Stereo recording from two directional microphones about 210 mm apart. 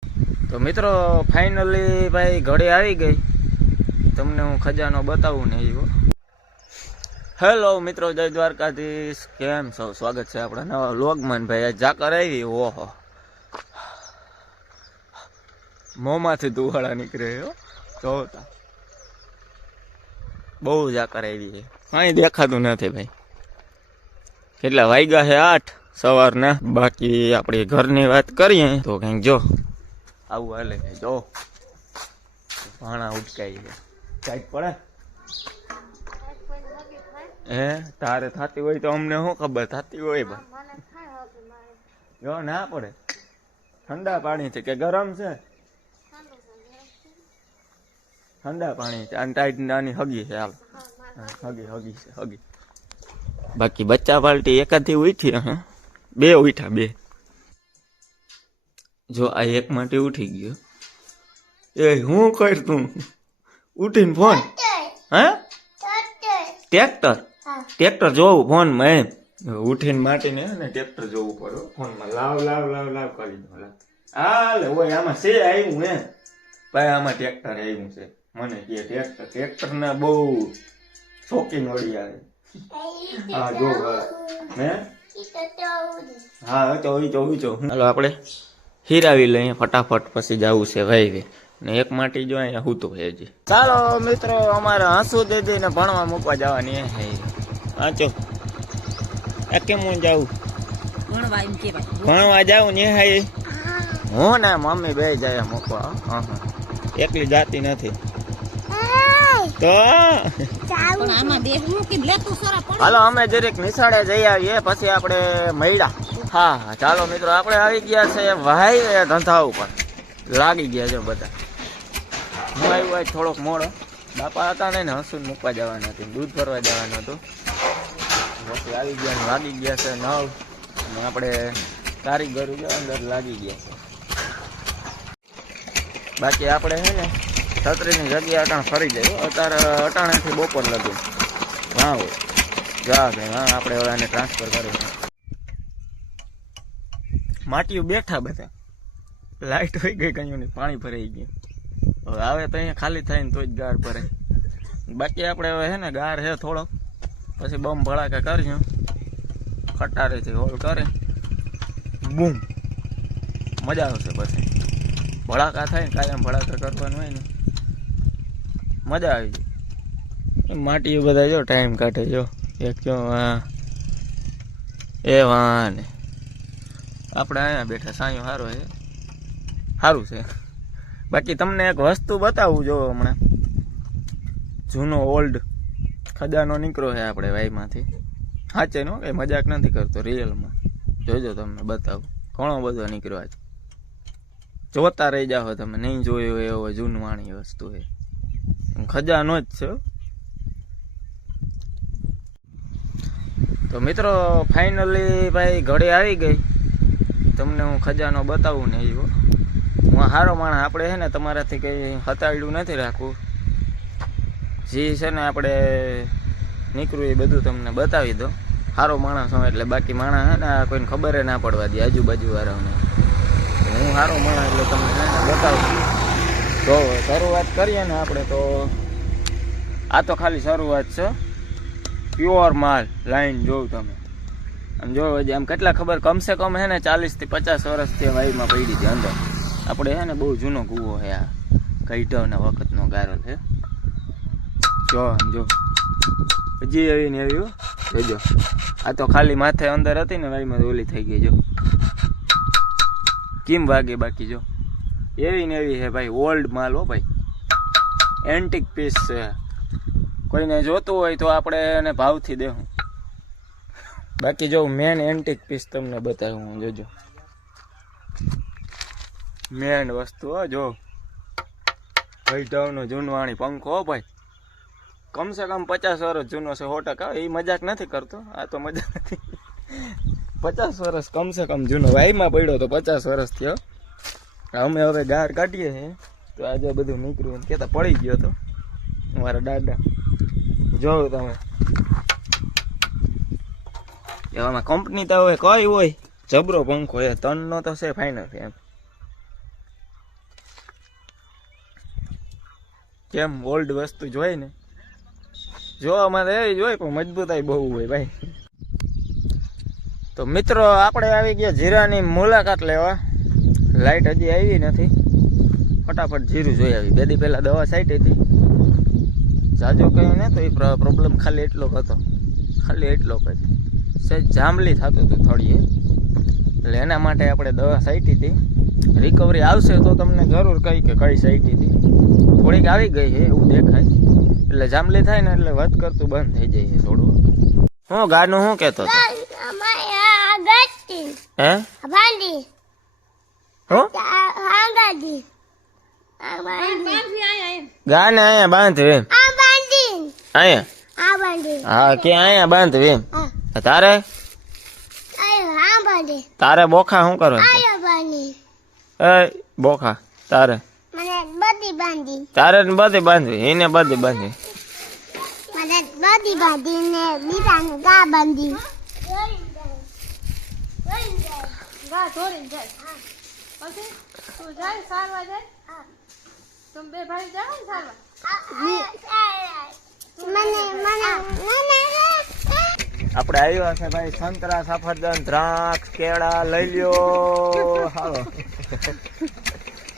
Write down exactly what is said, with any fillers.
તો મિત્રો ફાઇનલી ભાઈ ઘડી આવી ગઈ, તમને હું ખજાનો બતાવું ને એવો. હેલો મિત્રો, જય દ્વારકાધીશ, કેમ છો? સ્વાગત છે આપણા નવા વ્લોગમાં. ભાઈ ઝાકર આવી, ઓહો મોંમાંથી ધુવાળા નીકળે હો, જોતા બહુ ઝાકર આવી છે, કાંઈ દેખાતું નથી ભાઈ. કેટલા વાગ્યા છે? આઠ સવારના. બાકી આપણી ઘરની વાત કરીએ તો કંઈક જો આવું હાલે, જો ભાણા ઉટકાઈ છે, કાંઈક પડે હે? તારે થતી હોય તો અમને શું ખબર થતી હોય ભાઈ, જો ના પડે. ઠંડા પાણી છે કે ગરમ છે? ઠંડા પાણી છે, અને ટાઈટ નાની હગી છે, હાલ હગી હગી છે હગી. બાકી બચ્ચા પાલટી એકાથી ઉઠી, હે બે ઉઠ્યા બે. જો આ એક માટે ઉઠી ગયો. એ હું કર તું ઉઠીને ફોન? હે ટ્રેક્ટર? ટ્રેક્ટર જોવું ફોનમાં એમ? ઉઠીને માટીને ને ટ્રેક્ટર જોવું પડે ફોનમાં. લાવ લાવ લાવ લાવ કરી દો. હાલે હોય આમાં છે આવ્યું એમ ભાઈ, આમાં ટ્રેક્ટર આવ્યું છે. મને કે ટ્રેક્ટર ટ્રેક્ટર ના બહુ શોખીન વળી આવે. હા જો હે હા તો તો હાલો આપણે હીરાવી લઈએ ફટાફટ, પછી જવું છે ભાઈ ને એક માટી જો અહીંયા હું તો હજી. ચાલો મિત્રો, અમારે હસુ દીદી ને ભણવા મૂકવા જવાની હે. હાચો આ કેમ હું જાઉં ભણવા? એમ કે ભણવા જાઉં ને હે હું ને મમ્મી બે જાય મૂકવા. હા હા એકલી જાતી નથી તો હાલો અમે જરીક નિશાળે જઈ આવીએ, પછી આપણે મૈડા. હા હા ચાલો મિત્રો, આપણે આવી ગયા છે ભાઈ ધંધા ઉપર લાગી ગયા છે બધા. હું આવ્યું આજ થોડોક મોડો, બાપા હતા ને હસુન મૂકવા જવાના હતું, દૂધ ભરવા જવાનું હતું. પછી આવી ગયા લાગી ગયા છે નવ, અને આપણે કારીગર અંદર લાગી ગયા છે. બાકી આપણે છે ને છત્રીની જગ્યા અટાણ ફરી જાય અત્યારે, અટાણેથી બપોર લગી વાહ જા ભાઈ હા. આપણે ઓલાને ટ્રાન્સફર કરી માટીઓ બેઠા બધા, લાઈટ હોય ગઈ કઈ નહીં, પાણી ભરાઈ ગયું. હવે આવે તો અહીંયા ખાલી થાય ને તો જ ગાર ભરે. બાકી આપણે હવે છે ને ગાર છે થોડો, પછી બમ ભડાકા કરીશું, ખટારેથી હોલ કરે બૂમ મજા આવશે. પછી ભડાકા થાય ને કાયમ ભડાકા કરવાનું હોય ને મજા આવી જાય. માટી બધા જો ટાઈમ કાઢે, જો એક જો હા એ વાહ ને આપણે અહીંયા બેઠા, સાંયો સારો છે, સારું છે. બાકી તમને એક વસ્તુ બતાવું, જો હમણાં જૂનો ઓલ્ડ ખજાનો નીકળ્યો છે આપણે વાઈમાંથી. સાચે નો કઈ મજાક નથી કરતો, રિયલમાં જોજો, તમને બતાવું. ઘણો બધો નીકળ્યો છે, જોતા રહી જાઓ તમે, નહીં જોયો એવો જૂનવાણી વસ્તુ છે, ખજાનો જ છે. તો મિત્રો ફાઇનલી ભાઈ ઘડે આવી ગઈ. તમને હું ખજાનો બતાવું ને એવો. હું સારો માણસ, આપણે છે ને તમારાથી કંઈ હતાડ્યું નથી રાખવું. જે છે ને આપણે નીકળ્યું એ બધું તમને બતાવી દો. સારો માણસ હોય એટલે બાકી માણસ છે ને કોઈને ખબર ના પડવા દે આજુબાજુવાળાઓને. હું સારો માણસ એટલે તમને છે ને બતાવું. તો શરૂઆત કરીએ ને આપણે, તો આ તો ખાલી શરૂઆત છે. પ્યોર માલ લાઈન જોઉં તમે આમ જો. આમ કેટલા ખબર, કમસે કમ છે ને ચાલીસથી પચાસ વર્ષથી વાઈમાં પડી છે અંદર. આપણે છે ને બહુ જૂનો કૂવો છે આ, કઈઢવના વખતનો ગારો છે. જો આમ જો હજી એવી ને એવી જોજો. આ તો ખાલી માથે અંદર હતી ને વાઈમાં ઓલી થઈ ગઈ. જો કેમ વાગે બાકી. જો એવી ને એવી છે ભાઈ, ઓલ્ડ માલ હો ભાઈ, એન્ટિક પીસ છે. કોઈને જોતું હોય તો આપણે એને ભાવથી દેવું. બાકી જો મેન એન્ટિક પીસ તમને બતાવું. જોજો મેન વસ્તુ હો. જો વૈઢવનો જૂનવાણી પંખો હો ભાઈ, કમસે કમ પચાસ વર્ષ જૂનો છે. સો ટકા એ મજાક નથી કરતો, આ તો મજાક નથી. પચાસ વર્ષ કમસે કમ જૂનો વાઈમાં પડ્યો તો પચાસ વર્ષ થયો. અમે હવે ગાર કાઢીએ છીએ તો આજે બધું નીકળ્યું કહેતા પડી ગયો તો મારા દાદા. જોયું તમે એવામાં કંપની તો હવે કઈ હોય, જબરો પંખો એ તનનો તો છે ફાઇનલ. એમ કેમ ઓલ્ડ વસ્તુ જોઈ ને, જોવામાં એવી જોઈ પણ મજબૂતાઈ બહુ હોય ભાઈ. તો મિત્રો આપણે આવી ગયા જીરાની મુલાકાત લેવા. લાઈટ હજી આવી નથી, ફટાફટ જીરું જોઈ આવી. બે દી પહેલા દવા સાઈટી હતી, જાજો કહ્યું ને તો એ પ્રોબ્લેમ ખાલી એટલો હતો, ખાલી એટલો જ સહેજ જાંબલી થતું હતું થોડીએ, એટલે એના માટે આપણે દવા સાઈટી હતી. રિકવરી આવશે તો તમને જરૂર કહી કે કઈ સાઈટી હતી. થોડીક આવી ગઈ છે એવું દેખાય, એટલે જાંબલી થાય ને એટલે વધ કરતું બંધ થઈ જાય છે થોડું. હું ગાનું શું કહેતો હતો? હે ગાને અહીંયા બાંધવે એમ? અહીંયા હા કે અહીંયા બાંધવે એમ? તારે તારે બોખા શું કરો? એ બોખા તારે તારે બધી બાંધવી, એને બધી બાંધવી. આપણે આવ્યા છે ભાઈ સંતરા, સફરજન, દ્રાક્ષ, કેળા લઈ લ્યો. હાલો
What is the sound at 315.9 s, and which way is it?
Speech, 10° left (ahead or behind).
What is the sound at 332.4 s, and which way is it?
Speech, 5° left (ahead or behind).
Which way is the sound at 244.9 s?
10° left (ahead or behind).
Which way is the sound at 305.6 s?
5° left (ahead or behind).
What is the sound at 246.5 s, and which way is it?
Speech, 10° left (ahead or behind).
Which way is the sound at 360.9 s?
10° left (ahead or behind).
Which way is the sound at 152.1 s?
5° right (ahead or behind).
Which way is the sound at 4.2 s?
5° left (ahead or behind).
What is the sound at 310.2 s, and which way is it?
Speech, centre (ahead or behind).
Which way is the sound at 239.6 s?
5° left (ahead or behind).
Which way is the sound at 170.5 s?
40° left (ahead or behind).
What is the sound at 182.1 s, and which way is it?
Speech, 10° left (ahead or behind).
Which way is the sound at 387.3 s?
5° left (ahead or behind).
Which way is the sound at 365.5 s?
35° left (ahead or behind).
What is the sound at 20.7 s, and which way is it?
Speech, 5° left (ahead or behind).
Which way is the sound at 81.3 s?
5° left (ahead or behind).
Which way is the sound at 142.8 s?
10° right (ahead or behind).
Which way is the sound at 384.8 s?
15° right (ahead or behind).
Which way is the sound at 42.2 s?
Centre (ahead or behind).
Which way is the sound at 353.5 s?
5° right (ahead or behind).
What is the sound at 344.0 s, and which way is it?
Speech, 10° left (ahead or behind).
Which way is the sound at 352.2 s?
20° right (ahead or behind).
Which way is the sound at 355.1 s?
55° left (ahead or behind).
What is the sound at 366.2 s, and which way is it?
A child's voice, 25° left (ahead or behind).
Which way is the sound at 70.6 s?
Centre (ahead or behind).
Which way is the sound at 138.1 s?
5° right (ahead or behind).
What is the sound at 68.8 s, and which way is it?
Speech, 10° right (ahead or behind).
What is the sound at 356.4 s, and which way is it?
Speech, 5° right (ahead or behind).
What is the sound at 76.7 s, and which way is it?
Speech, 10° right (ahead or behind).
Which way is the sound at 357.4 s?
50° left (ahead or behind).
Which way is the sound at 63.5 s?
5° right (ahead or behind).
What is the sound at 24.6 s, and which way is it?
Speech, centre (ahead or behind).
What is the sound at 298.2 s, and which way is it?
Speech, 15° left (ahead or behind).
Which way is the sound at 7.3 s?
Centre (ahead or behind).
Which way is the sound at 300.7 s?
5° left (ahead or behind).